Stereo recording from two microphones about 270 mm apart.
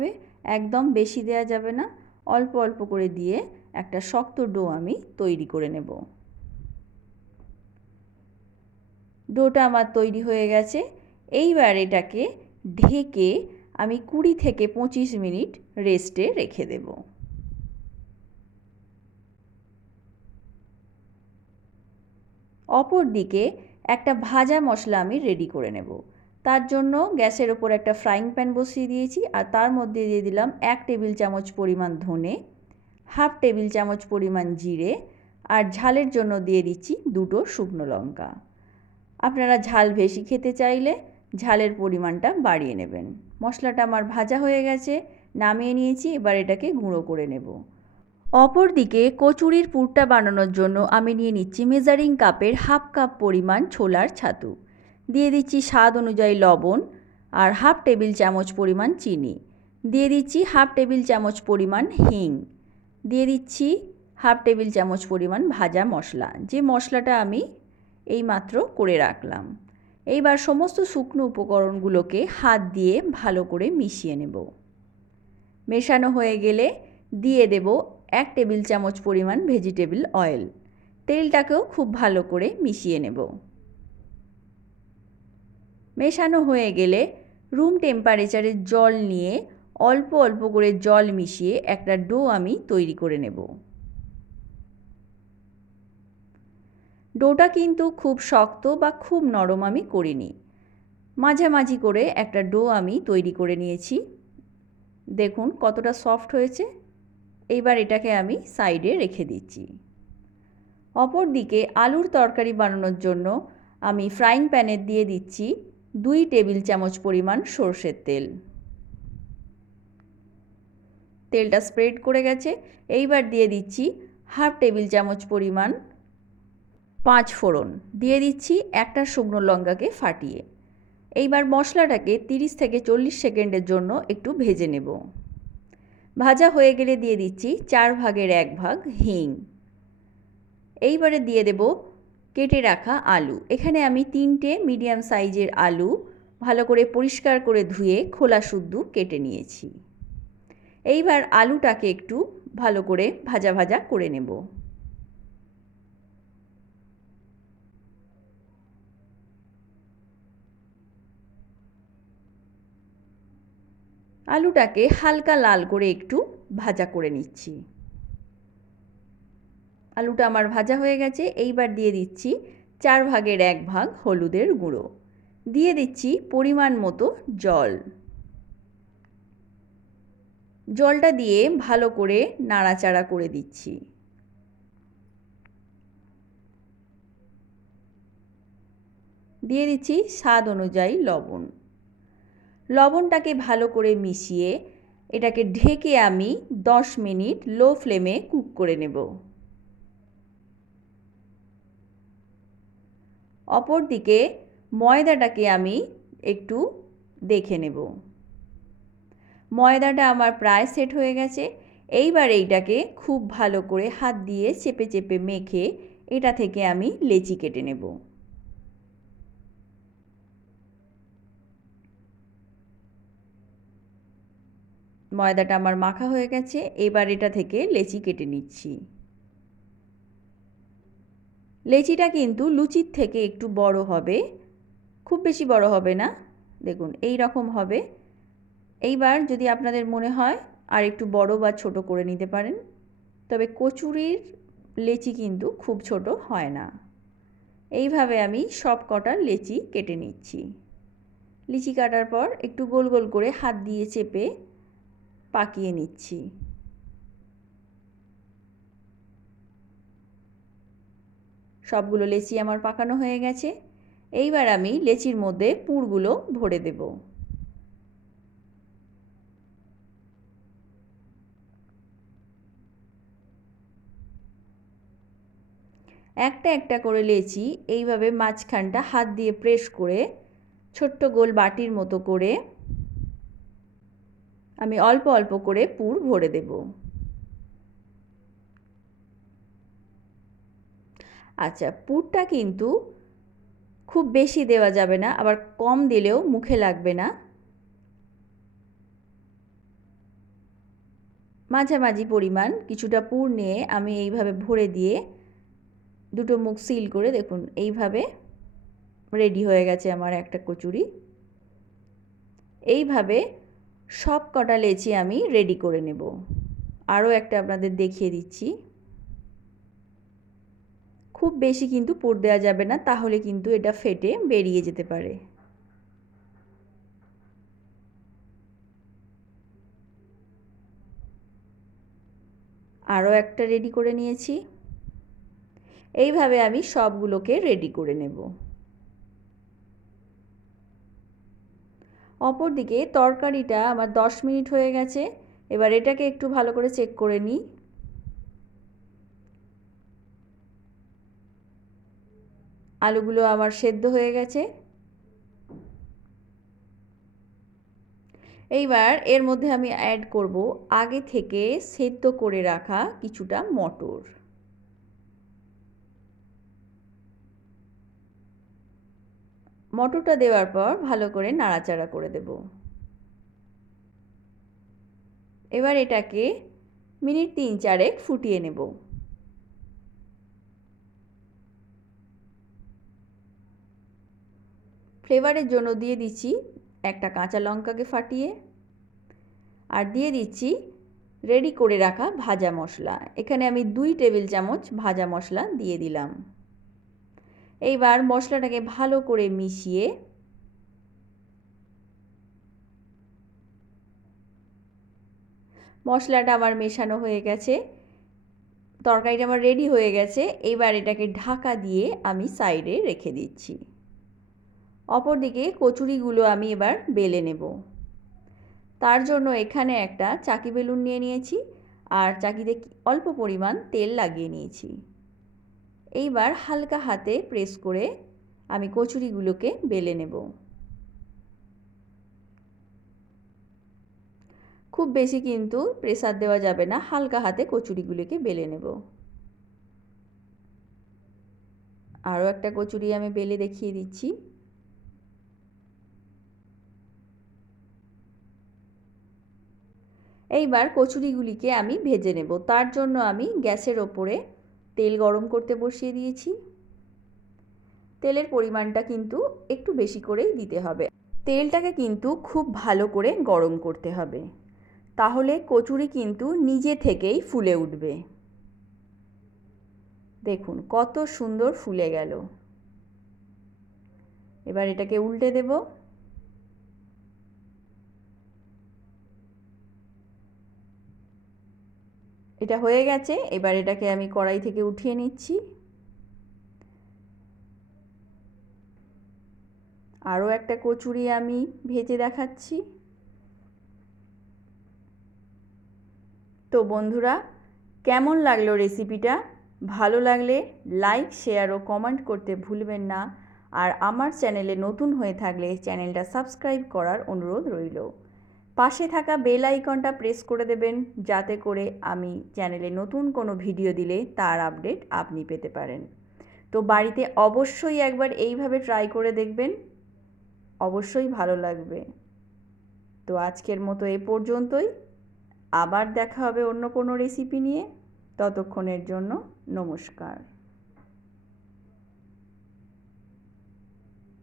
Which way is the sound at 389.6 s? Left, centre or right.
Right.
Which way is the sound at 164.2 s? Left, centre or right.
Right.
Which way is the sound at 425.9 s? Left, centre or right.
Centre.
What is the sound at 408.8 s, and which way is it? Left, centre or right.
A woman's voice, centre.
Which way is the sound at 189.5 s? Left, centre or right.
Right.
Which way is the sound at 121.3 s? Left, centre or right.
Right.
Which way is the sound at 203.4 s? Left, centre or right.
Right.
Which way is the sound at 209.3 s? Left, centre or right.
Right.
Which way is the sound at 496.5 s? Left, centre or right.
Centre.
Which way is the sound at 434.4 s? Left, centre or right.
Centre.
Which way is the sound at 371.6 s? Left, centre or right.
Right.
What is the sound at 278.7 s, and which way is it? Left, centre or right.
A woman's voice, right.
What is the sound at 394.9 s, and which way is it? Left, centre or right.
A woman's voice, centre.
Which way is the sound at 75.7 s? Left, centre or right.
Right.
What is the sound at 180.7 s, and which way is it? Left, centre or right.
A woman's voice, right.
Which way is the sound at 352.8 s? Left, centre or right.
Centre.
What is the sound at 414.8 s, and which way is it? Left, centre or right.
A woman's voice, centre.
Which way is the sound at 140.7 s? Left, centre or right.
Right.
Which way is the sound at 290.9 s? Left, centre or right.
Right.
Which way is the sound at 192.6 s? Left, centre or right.
Right.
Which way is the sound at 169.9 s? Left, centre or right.
Right.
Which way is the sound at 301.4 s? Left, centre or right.
Right.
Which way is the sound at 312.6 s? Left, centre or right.
Right.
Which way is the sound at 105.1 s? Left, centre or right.
Right.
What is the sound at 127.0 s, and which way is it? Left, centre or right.
A woman's voice, right.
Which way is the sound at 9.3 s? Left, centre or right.
Right.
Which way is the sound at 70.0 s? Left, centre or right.
Right.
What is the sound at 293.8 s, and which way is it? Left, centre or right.
A woman's voice, right.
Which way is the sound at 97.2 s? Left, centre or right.
Right.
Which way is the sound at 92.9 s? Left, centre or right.
Right.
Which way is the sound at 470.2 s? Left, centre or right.
Centre.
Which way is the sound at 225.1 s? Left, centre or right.
Right.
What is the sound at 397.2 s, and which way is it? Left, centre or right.
A woman's voice, centre.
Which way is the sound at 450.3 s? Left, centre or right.
Centre.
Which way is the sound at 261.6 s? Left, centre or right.
Right.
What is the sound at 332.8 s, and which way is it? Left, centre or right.
A woman's voice, right.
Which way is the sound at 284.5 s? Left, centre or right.
Right.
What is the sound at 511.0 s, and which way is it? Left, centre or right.
A woman's voice, centre.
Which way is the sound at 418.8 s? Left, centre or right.
Centre.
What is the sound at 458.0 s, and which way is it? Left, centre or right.
A woman's voice, centre.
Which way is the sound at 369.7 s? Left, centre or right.
Centre.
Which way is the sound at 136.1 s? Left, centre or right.
Right.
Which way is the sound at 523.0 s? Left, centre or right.
Centre.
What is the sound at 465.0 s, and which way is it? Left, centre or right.
A woman's voice, centre.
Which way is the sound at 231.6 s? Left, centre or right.
Right.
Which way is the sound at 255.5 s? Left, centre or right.
Right.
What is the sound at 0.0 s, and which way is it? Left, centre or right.
A woman's voice, right.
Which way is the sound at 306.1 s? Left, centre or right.
Right.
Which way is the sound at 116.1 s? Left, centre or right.
Right.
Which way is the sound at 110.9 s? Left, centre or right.
Right.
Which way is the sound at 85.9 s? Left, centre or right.
Right.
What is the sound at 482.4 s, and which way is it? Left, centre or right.
A woman's voice, centre.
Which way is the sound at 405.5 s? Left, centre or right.
Centre.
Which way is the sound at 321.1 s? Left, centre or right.
Right.